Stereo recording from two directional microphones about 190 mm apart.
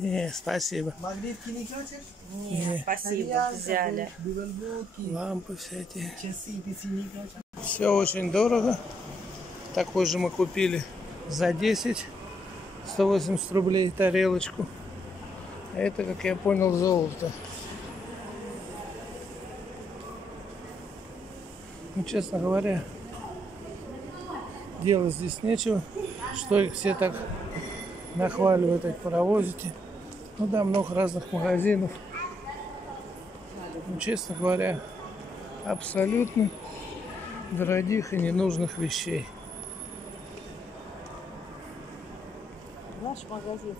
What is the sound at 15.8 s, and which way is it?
Speech, 5° left (ahead or behind).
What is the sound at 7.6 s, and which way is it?
A man's voice, 5° left (ahead or behind).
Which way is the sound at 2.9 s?
45° right (ahead or behind).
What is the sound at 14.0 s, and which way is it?
A man's voice, centre (ahead or behind).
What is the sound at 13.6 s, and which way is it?
Speech, 20° right (ahead or behind).